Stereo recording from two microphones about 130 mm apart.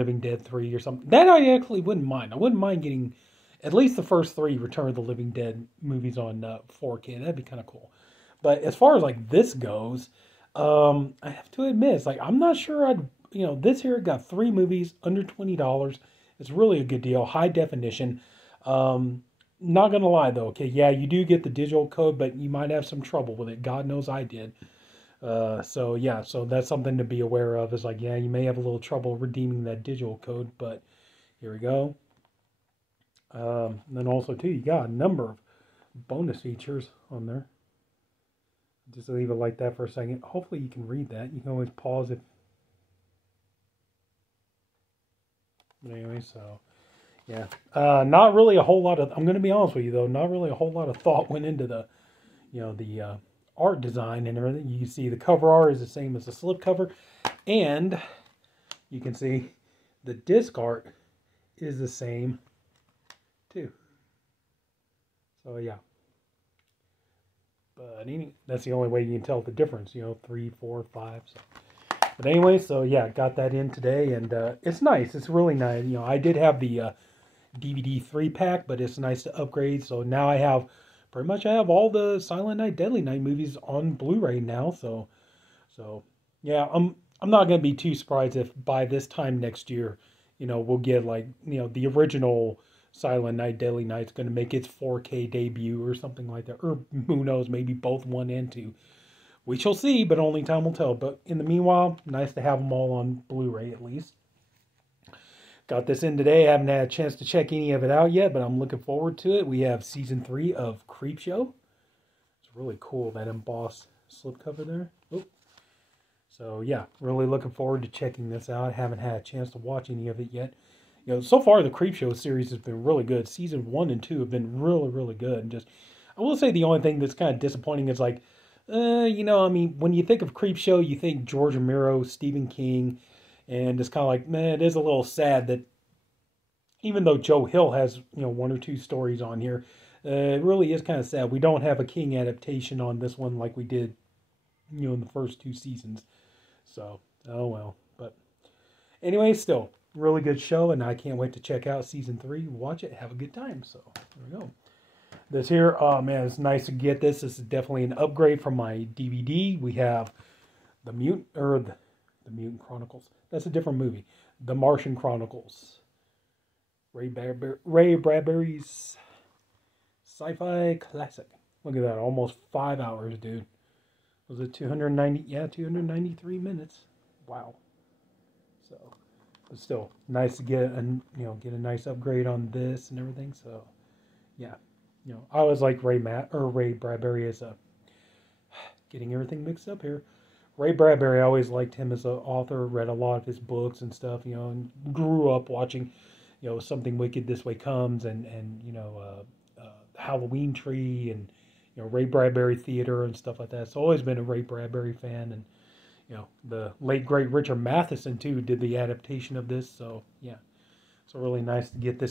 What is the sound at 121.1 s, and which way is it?
Speech, centre (ahead or behind).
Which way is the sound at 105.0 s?
5° right (ahead or behind).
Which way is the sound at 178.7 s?
10° left (ahead or behind).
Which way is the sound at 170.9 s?
Centre (ahead or behind).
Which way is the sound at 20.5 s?
45° left (ahead or behind).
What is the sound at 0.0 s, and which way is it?
Speech, 5° right (ahead or behind).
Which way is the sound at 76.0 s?
5° right (ahead or behind).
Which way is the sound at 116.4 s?
5° right (ahead or behind).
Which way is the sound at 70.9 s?
Centre (ahead or behind).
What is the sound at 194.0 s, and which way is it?
Speech, 5° right (ahead or behind).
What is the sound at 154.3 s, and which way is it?
Speech, 30° right (ahead or behind).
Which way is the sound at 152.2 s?
10° right (ahead or behind).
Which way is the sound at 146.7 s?
10° right (ahead or behind).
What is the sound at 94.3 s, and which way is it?
Speech, 5° right (ahead or behind).